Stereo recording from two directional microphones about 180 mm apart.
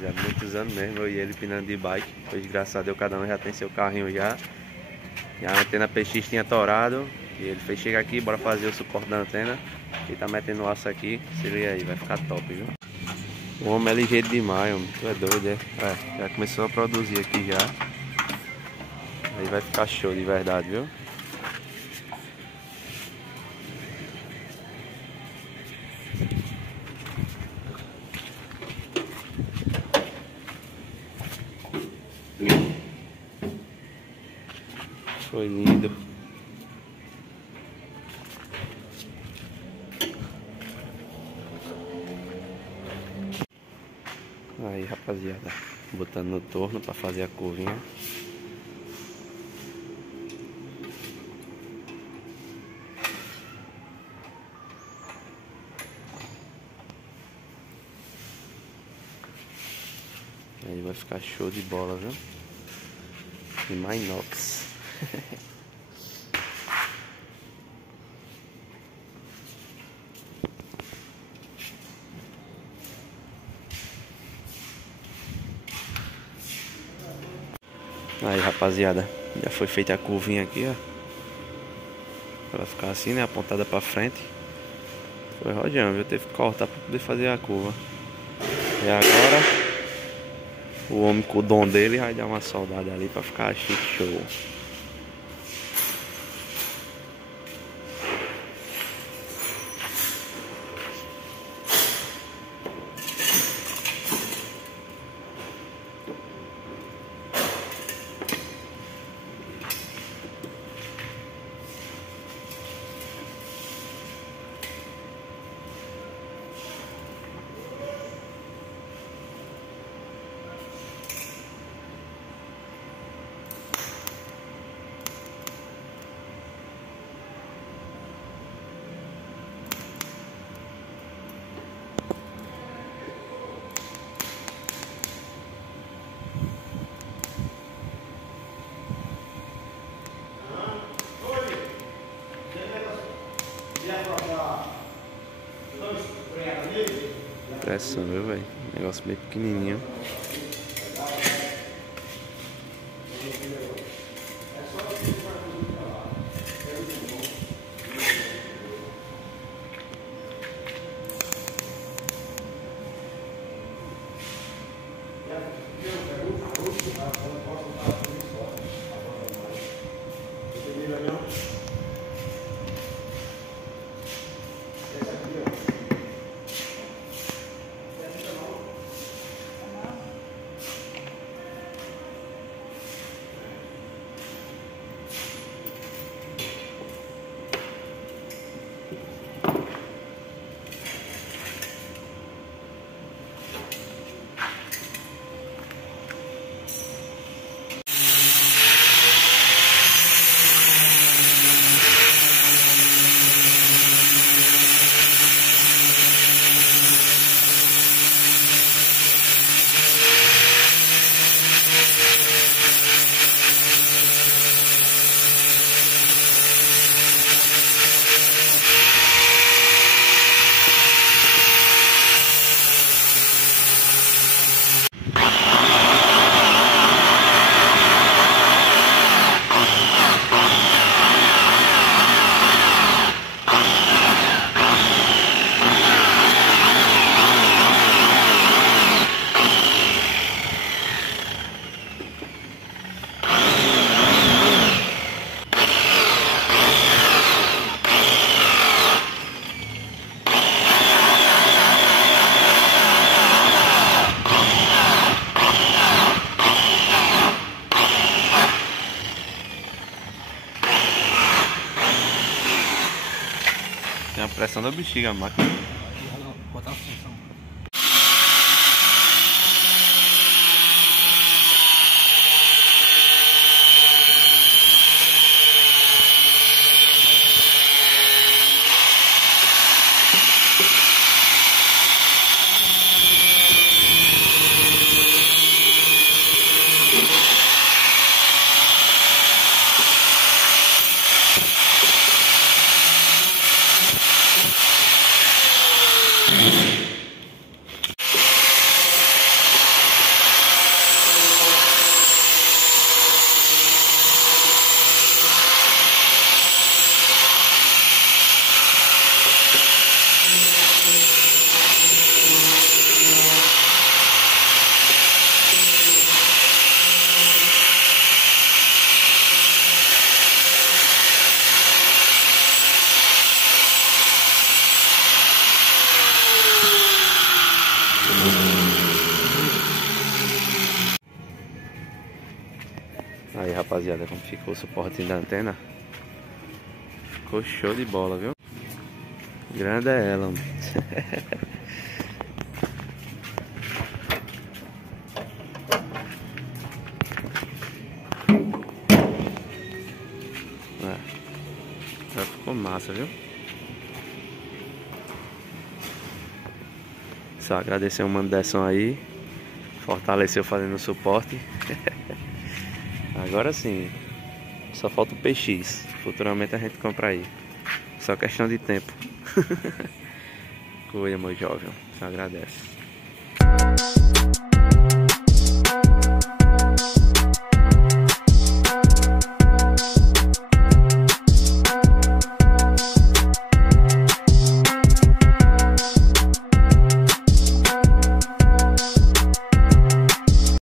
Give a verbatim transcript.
Já muitos anos mesmo, eu e ele pinando de bike. Hoje, graças a Deus, cada um já tem seu carrinho já. E a antena P X tinha torado. E ele fez chegar aqui, bora fazer o suporte da antena. Ele tá metendo o aço aqui, se liga aí, vai ficar top, viu? O homem é ligeiro demais, homem. Tu é doido, é? É, já começou a produzir aqui já. Aí vai ficar show de verdade, viu? Foi lindo. Aí, rapaziada, botando no torno para fazer a curvinha. Aí vai ficar show de bola, viu? E mais inox. Aí, rapaziada, já foi feita a curvinha aqui, ó. Ela ficar assim, né, apontada pra frente. Foi rodando, viu? Teve que cortar pra poder fazer a curva. E agora o homem com o dom dele vai dar uma soldada ali pra ficar chique show. Pressão, viu, velho? Negócio bem pequenininho. Tem a pressão da bexiga a máquina. Botar a função. Aí, rapaziada, como ficou o suporte da antena? Ficou show de bola, viu? Grande é ela. É. Já ficou massa, viu? Só agradecer o mano Desson aí. Fortaleceu fazendo o suporte. Agora sim, só falta o P X. Futuramente a gente compra aí. Só questão de tempo. Cuida, meu jovem. Só agradece.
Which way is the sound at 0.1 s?
5° left (ahead or behind).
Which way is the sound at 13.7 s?
5° right (ahead or behind).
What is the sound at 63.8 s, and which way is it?
Speech, centre (ahead or behind).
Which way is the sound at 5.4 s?
Centre (ahead or behind).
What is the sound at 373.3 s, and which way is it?
Music, centre (ahead or behind).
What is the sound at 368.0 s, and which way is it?
Speech, 10° left (ahead or behind).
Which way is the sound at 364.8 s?
5° left (ahead or behind).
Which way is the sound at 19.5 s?
Centre (ahead or behind).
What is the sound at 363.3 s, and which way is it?
Speech, 5° left (ahead or behind).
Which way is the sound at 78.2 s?
Centre (ahead or behind).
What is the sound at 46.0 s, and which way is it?
Speech, centre (ahead or behind).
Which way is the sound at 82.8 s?
5° left (ahead or behind).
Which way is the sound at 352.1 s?
5° right (ahead or behind).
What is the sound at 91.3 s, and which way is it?
Speech, 15° left (ahead or behind).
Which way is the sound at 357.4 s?
5° left (ahead or behind).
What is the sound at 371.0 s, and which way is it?
Speech, 5° left (ahead or behind).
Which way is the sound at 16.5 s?
15° right (ahead or behind).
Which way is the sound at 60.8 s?
Centre (ahead or behind).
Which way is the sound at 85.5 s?
15° left (ahead or behind).